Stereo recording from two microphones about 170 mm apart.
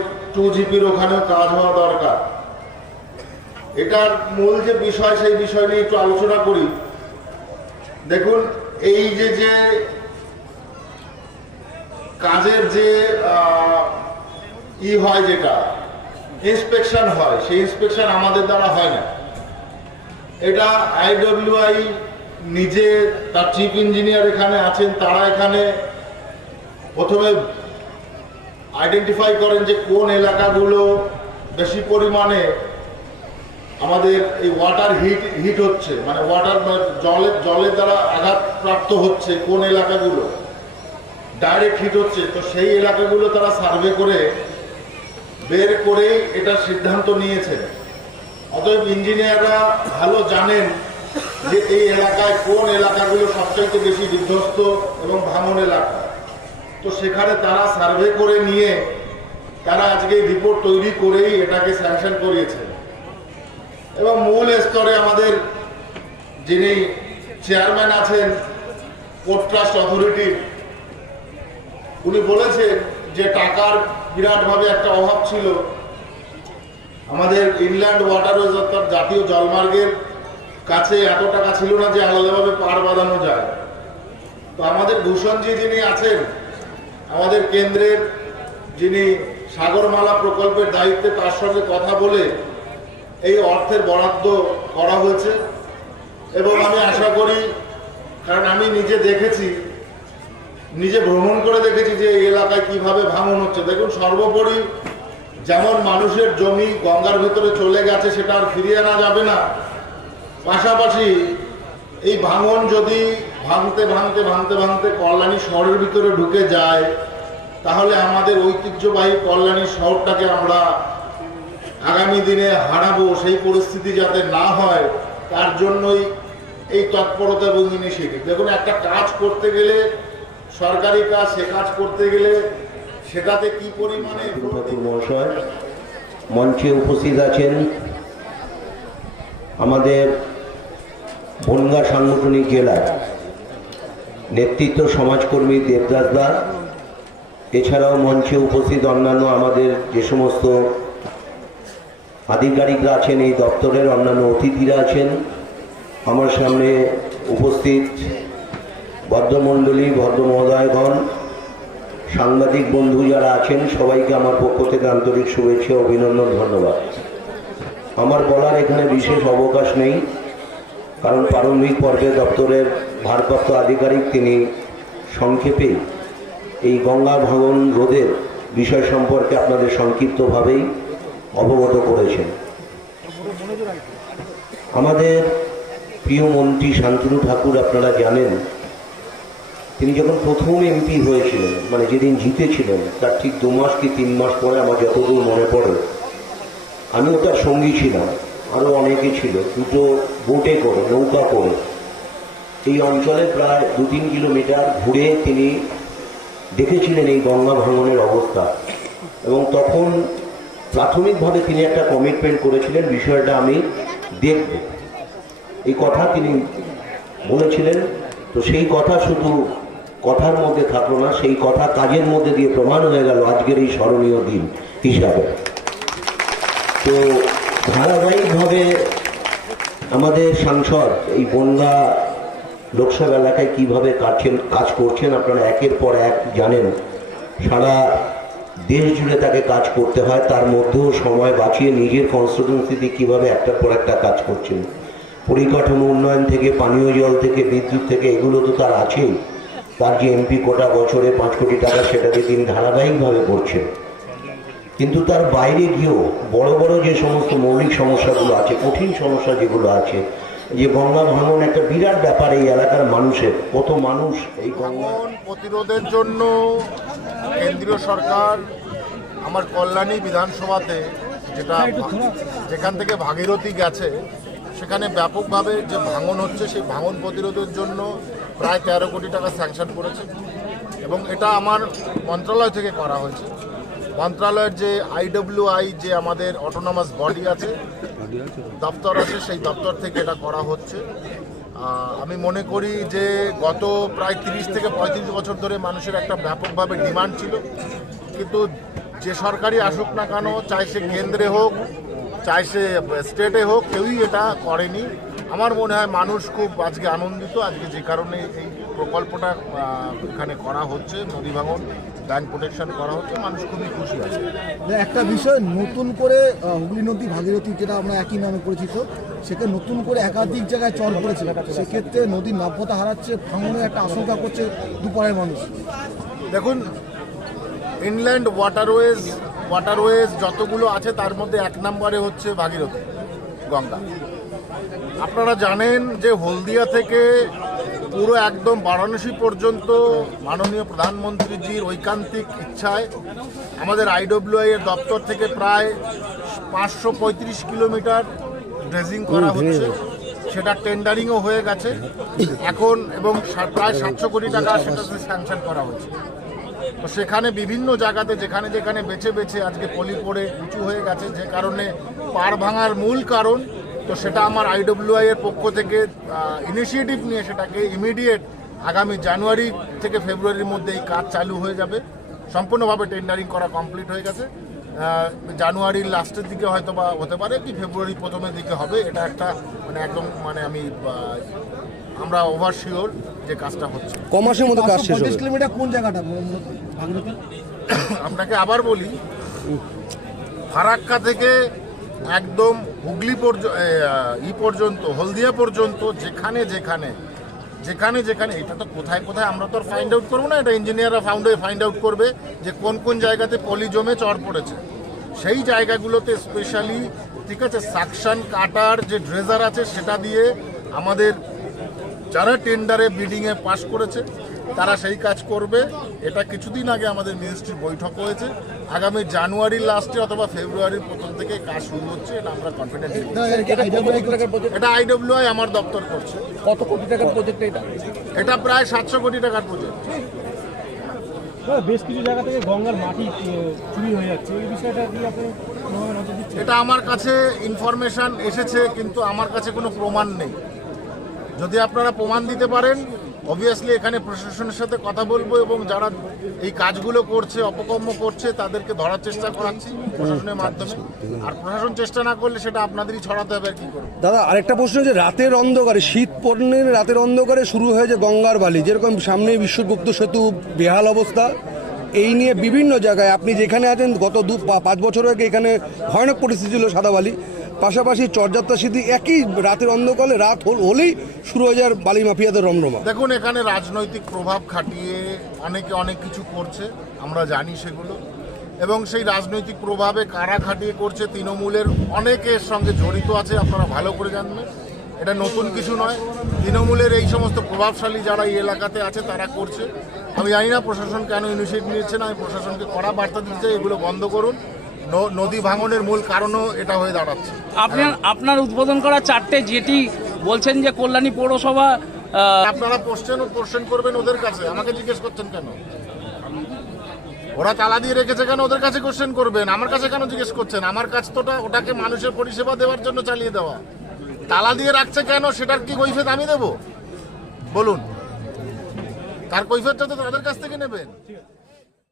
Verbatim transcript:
Two জিপির ওখানেও কাজ হওয়া দরকার। এটার মূল যে বিষয় সেই বিষয় নিয়ে একটু আলোচনা করি। দেখুন, এই যে যে কাজের যে ই হয়, যেটা ইন্সপেকশন হয়, সেই ইন্সপেকশন আমাদের দ্বারা হয় না। এটা আইডব্লিউআই নিজে, তার চিফ ইঞ্জিনিয়ার এখানে আছেন, তারা এখানে প্রথমে আইডেন্টিফাই করেন যে কোন এলাকাগুলো বেশি পরিমাণে আমাদের এই ওয়াটার হিট হিট হচ্ছে, মানে ওয়াটার জলের জলের দ্বারা আঘাতপ্রাপ্ত হচ্ছে, কোন এলাকাগুলো ডাইরেক্ট হিট হচ্ছে। তো সেই এলাকাগুলো তারা সার্ভে করে বের করেই এটা সিদ্ধান্ত নিয়েছে। অতএব ইঞ্জিনিয়াররা ভালো জানেন যে এই এলাকায় কোন এলাকাগুলো সবচাইতে বেশি বিধ্বস্ত এবং ভাঙন এলাকা। তো সেখানে তারা সার্ভে করে নিয়ে তারা আজকে রিপোর্ট তৈরি করেই এটাকে স্যাংশন করিয়েছেন। এবং মূল স্তরে আমাদের যিনি চেয়ারম্যান আছেন পোর্ট ট্রাস্ট অথরিটির, উনি বলেছেন যে টাকার বিরাটভাবে একটা অভাব ছিল। আমাদের ইনল্যান্ড ওয়াটারওয়েজ অর্থাৎ জাতীয় জলমার্গের কাছে এত টাকা ছিল না যে আলাদাভাবে পার বাঁধানো যায়। তো আমাদের ভূষণজি যিনি আছেন, আমাদের কেন্দ্রের যিনি সাগরমালা প্রকল্পের দায়িত্বে, তার সঙ্গে কথা বলে এই অর্থের বরাদ্দ করা হয়েছে। এবং আমি আশা করি, কারণ আমি নিজে দেখেছি, নিজে ভ্রমণ করে দেখেছি যে এই এলাকায় কিভাবে ভাঙন হচ্ছে। দেখুন, সর্বোপরি যেমন মানুষের জমি গঙ্গার ভিতরে চলে গেছে, সেটা আর ফিরিয়ে আনা যাবে না। পাশাপাশি এই ভাঙন যদি ভাঙতে ভাঙতে ভাঙতে ভাঙতে কল্যাণী শহরের ভিতরে ঢুকে যায়, তাহলে আমাদের ঐতিহ্যবাহী কল্যাণী শহরটাকে আমরা আগামী দিনে হারাবো। সেই পরিস্থিতি যাতে না হয়, তার জন্যই এই তৎপরতা এবং ইনিশিয়েটিভ। দেখুন, একটা কাজ করতে গেলে, সরকারি কাজ, সে কাজ করতে গেলে সেটাতে কি পরিমাণে মহাশয় মঞ্চে উপস্থিত আছেন আমাদের বনগাঁ সাংগঠনিক জেলার নেতৃত্ব সমাজকর্মী দেবদাস দা, এছাড়াও মঞ্চে উপস্থিত অন্যান্য আমাদের যে সমস্ত আধিকারিকরা আছেন, এই দপ্তরের অন্যান্য অতিথিরা আছেন, আমার সামনে উপস্থিত ভদ্রমণ্ডলী, ভদ্র মহোদয়গণ, সাংবাদিক বন্ধু যারা আছেন, সবাইকে আমার পক্ষ থেকে আন্তরিক শুভেচ্ছা, অভিনন্দন, ধন্যবাদ। আমার বলার এখানে বিশেষ অবকাশ নেই, কারণ প্রারম্ভিক পর্বে দপ্তরের ভারপ্রাপ্ত আধিকারিক তিনি সংক্ষেপে এই গঙ্গা ভাঙন রোধের বিষয় সম্পর্কে আপনাদের সংক্ষিপ্তভাবেই অবগত করেছেন। আমাদের প্রিয় মন্ত্রী শান্তনু ঠাকুর, আপনারা জানেন, তিনি যখন প্রথম এমপি হয়েছিলেন, মানে যেদিন জিতেছিলেন, তার ঠিক দু মাস কি তিন মাস পরে, আমার যতদূর মনে পড়ে, আমিও তার সঙ্গী ছিলাম, আরও অনেকে ছিল, দুটো বোটে করে, নৌকা করে এই অঞ্চলে প্রায় দু তিন কিলোমিটার ঘুরে তিনি দেখেছিলেন এই গঙ্গা ভাঙনের অবস্থা। এবং তখন প্রাথমিকভাবে তিনি একটা কমিটমেন্ট করেছিলেন, বিষয়টা আমি দেখব, এই কথা তিনি বলেছিলেন। তো সেই কথা শুধু কথার মধ্যে থাকলো না, সেই কথা কাজের মধ্যে দিয়ে প্রমাণ হয়ে গেল আজকের এই স্মরণীয় দিন হিসাবে। তো ধারাবাহিকভাবে আমাদের সাংসদ এই বনগাঁ লোকসভা এলাকায় কীভাবে কাজছেন কাজ করছেন আপনারা একের পর এক জানেন। সারা দেশ জুড়ে তাকে কাজ করতে হয়, তার মধ্যেও সময় বাঁচিয়ে নিজের কনস্টিটিউয়েন্সিতে কীভাবে একটার পর একটা কাজ করছেন। পরিকাঠামো উন্নয়ন থেকে, পানীয় জল থেকে, বিদ্যুৎ থেকে, এগুলো তো তার আছেই। তার যে এমপি কোটা বছরে পাঁচ কোটি টাকা, সেটাকে তিনি ধারাবাহিকভাবে করছেন। কিন্তু তার বাইরে গিয়েও বড় বড় যে সমস্ত মৌলিক সমস্যাগুলো আছে, কঠিন সমস্যা যেগুলো আছে, যে গঙ্গা ভাঙন একটা বিরাট ব্যাপার এই এলাকার মানুষের, কত মানুষ এই গঙ্গা প্রতিরোধের জন্য কেন্দ্রীয় সরকার আমার কল্যাণী বিধানসভাতে, যেটা যেখান থেকে ভাগীরথী গেছে, সেখানে ব্যাপকভাবে যে ভাঙন হচ্ছে সেই ভাঙন প্রতিরোধের জন্য প্রায় তেরো কোটি টাকা স্যাংশন করেছে এবং এটা আমার মন্ত্রণালয় থেকে করা হয়েছে। মন্ত্রণালয়ের যে আইডব্লিউআই যে আমাদের অটোনমাস বডি আছে, দপ্তর আছে, সেই দপ্তর থেকে এটা করা হচ্ছে। আমি মনে করি যে গত প্রায় তিরিশ থেকে পঁয়ত্রিশ বছর ধরে মানুষের একটা ব্যাপকভাবে ডিমান্ড ছিল, কিন্তু যে সরকারি আসুক না কেন, চাই সে কেন্দ্রে হোক চাই সে স্টেটে হোক, কেউই এটা করেনি। আমার মনে হয় মানুষ খুব আজকে আনন্দিত আজকে যে কারণে এই প্রকল্পটা এখানে করা হচ্ছে, নদী ভাঙন ব্যাংক প্রোটেকশন করা হচ্ছে, মানুষ খুবই খুশি আছে। একটা বিষয়, নতুন করে হুগলি নদী ভাগীরথী যেটা আমরা একই নামে পরিচিত, সেটা নতুন করে একাধিক জায়গায় চর পড়েছে, সেক্ষেত্রে নদীর নাব্যতা হারাচ্ছে, ভাঙনের একটা আশঙ্কা করছে দুপারের মানুষ। দেখুন, ইনল্যান্ড ওয়াটারওয়েজ ওয়াটারওয়েজ যতগুলো আছে তার মধ্যে এক নম্বরে হচ্ছে ভাগীরথী গঙ্গা। আপনারা জানেন যে হলদিয়া থেকে পুরো একদম বারাণসী পর্যন্ত মাননীয় প্রধানমন্ত্রীজির ঐকান্তিক ইচ্ছায় আমাদের আইডব্লিউআই এর দপ্তর থেকে প্রায় পাঁচশো পঁয়ত্রিশ কিলোমিটার ড্রেজিং করা হচ্ছে, সেটা টেন্ডারিংও হয়ে গেছে এখন এবং প্রায় সাতশো কোটি টাকা সেটাতে স্যাংশন করা হয়েছে। তো সেখানে বিভিন্ন জায়গাতে যেখানে যেখানে বেছে বেছে আজকে পলি পড়ে উঁচু হয়ে গেছে, যে কারণে পাড় ভাঙার মূল কারণ, তো সেটা আমার আইডব্লিউআই এর পক্ষ থেকে ইনিশিয়েটিভ নিয়ে সেটাকে ইমিডিয়েট আগামী জানুয়ারি থেকে ফেব্রুয়ারির মধ্যে এই কাজ চালু হয়ে যাবে। সম্পূর্ণভাবে টেন্ডারিং করা কমপ্লিট হয়ে গেছে, জানুয়ারির লাস্টের দিকে হয়তো বা হতে পারে কি ফেব্রুয়ারি প্রথমের দিকে হবে। এটা একটা মানে একদম মানে আমি আমরা ওভার শিওর যে কাজটা হচ্ছে। ক মাসের মধ্যে কাজ শেষ হবে। কিলোমিটার কোন জায়গাটা আপনাকে আবার বলি, ফারাক্কা থেকে একদম হুগলি পর্যন্ত ই পর্যন্ত হলদিয়া পর্যন্ত যেখানে যেখানে যেখানে যেখানে এটা তো কোথায় কোথায় আমরা তো ফাইন্ড আউট করবো না, এটা ইঞ্জিনিয়াররা ফাউন্ড ফাইন্ড আউট করবে যে কোন কোন জায়গাতে পলি জমে চর পড়েছে, সেই জায়গাগুলোতে স্পেশালি ঠিক আছে সাকশন কাটার যে ড্রেজার আছে সেটা দিয়ে আমাদের যারা টেন্ডারে বিডিংয়ে পাস করেছে তারা সেই কাজ করবে। এটা কিছুদিন আগে আমাদের মিনিস্ট্রির বৈঠক হয়েছে, আগামী জানুয়ারির লাস্টে অথবা ফেব্রুয়ারির প্রথম থেকে কাজ শুরু হচ্ছে, এটা আমরা কনফিডেন্ট। এটা আইডব্লিউআই আমার দপ্তর করছে। কত কোটি টাকার প্রজেক্ট এটা? এটা প্রায় সাতশো কোটি টাকার প্রজেক্ট। বেশ কিছু জায়গা থেকে গঙ্গার মাটি চুরি হয়ে যাচ্ছে, এই বিষয়টা কি আপনি নজর দিচ্ছেন? এটা আমার কাছে ইনফরমেশন এসেছে, কিন্তু আমার কাছে কোনো প্রমাণ নেই। যদি আপনারা প্রমাণ দিতে পারেন অবভিয়াসলি এখানে প্রশাসনের সাথে কথা বলবো এবং যারা এই কাজগুলো করছে অপকর্ম করছে তাদেরকে ধরার চেষ্টা করাচ্ছি প্রশাসনের মাধ্যমে। আর প্রশাসন চেষ্টা না করলে সেটা আপনাদেরই ছড়াতে হবে। আর কি করবো দাদা, আরেকটা প্রশ্ন যে রাতের অন্ধকারে, শীত পণ্যের রাতের অন্ধকারে শুরু হয়েছে গঙ্গার বালি, যেরকম সামনে বিশ্বগুপ্ত সেতু বেহাল অবস্থা, এই নিয়ে বিভিন্ন জায়গায় আপনি যেখানে আছেন গত দু পাঁচ বছর আগে এখানে ভয়ানক পরিস্থিতি ছিল সাদাবালি, পাশাপাশি চরযাত্রা স্মৃতি, একই রাতের অন্ধকারে রাত হলেই শুরু হয়ে যায় বালি মাফিয়াদের রমরমা। দেখুন, এখানে রাজনৈতিক প্রভাব খাটিয়ে অনেকে অনেক কিছু করছে, আমরা জানি সেগুলো, এবং সেই রাজনৈতিক প্রভাবে কারা খাটিয়ে করছে তৃণমূলের অনেকের সঙ্গে জড়িত আছে, আপনারা ভালো করে জানবেন। এটা নতুন কিছু নয়, তৃণমূলের এই সমস্ত প্রভাবশালী যারা এই এলাকাতে আছে তারা করছে। আমি জানি না প্রশাসন কেন ইনিশিয়েটিভ নিচ্ছে না, আমি প্রশাসনকে কড়া বার্তা দিতে চাই এগুলো বন্ধ করুন। নদী ভাঙনের মূল কারণও এটা হয়ে দাঁড়াচ্ছে। আপনার আপনার উদ্বোধন করা চারটে যেটি বলছেন যে কল্যাণী পৌরসভা, আপনারা কোশ্চেন কোশ্চেন করবেন ওদের কাছে, আমাকে জিজ্ঞেস করছেন কেন? ওরা তালা দিয়ে রেখেছে কেন? ওদের কাছে কোশ্চেন করবেন, আমার কাছে কেন জিজ্ঞেস করছেন? আমার কাছ তো ওটাকে মানুষের পরিষেবা দেওয়ার জন্য চালিয়ে দেওয়া। তালা দিয়ে রাখছে কেন সেটার কি কৈফিয়ত আমি দেবো? বলুন, তার কৈফিয়তটা তো তাদের কাছ থেকে নেবেন।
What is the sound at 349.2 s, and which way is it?
Speech, centre (ahead or behind).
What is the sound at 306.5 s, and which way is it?
Mantra, 5° left (ahead or behind).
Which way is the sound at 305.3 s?
10° left (ahead or behind).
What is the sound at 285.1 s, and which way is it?
Mantra, 5° left (ahead or behind).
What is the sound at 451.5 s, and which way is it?
Speech, centre (ahead or behind).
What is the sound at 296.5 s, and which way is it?
A man's voice, 10° left (ahead or behind).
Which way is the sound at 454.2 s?
50° right (ahead or behind).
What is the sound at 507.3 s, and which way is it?
Speech, centre (ahead or behind).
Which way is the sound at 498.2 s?
5° right (ahead or behind).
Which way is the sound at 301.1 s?
5° left (ahead or behind).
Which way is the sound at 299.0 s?
5° left (ahead or behind).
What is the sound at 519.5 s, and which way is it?
Speech, centre (ahead or behind).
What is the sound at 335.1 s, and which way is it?
Speech, 5° left (ahead or behind).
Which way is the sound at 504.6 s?
Centre (ahead or behind).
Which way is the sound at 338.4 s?
5° left (ahead or behind).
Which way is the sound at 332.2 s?
10° left (ahead or behind).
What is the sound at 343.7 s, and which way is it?
Speech, 5° left (ahead or behind).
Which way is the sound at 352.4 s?
10° left (ahead or behind).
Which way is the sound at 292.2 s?
Centre (ahead or behind).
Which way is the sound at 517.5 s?
5° left (ahead or behind).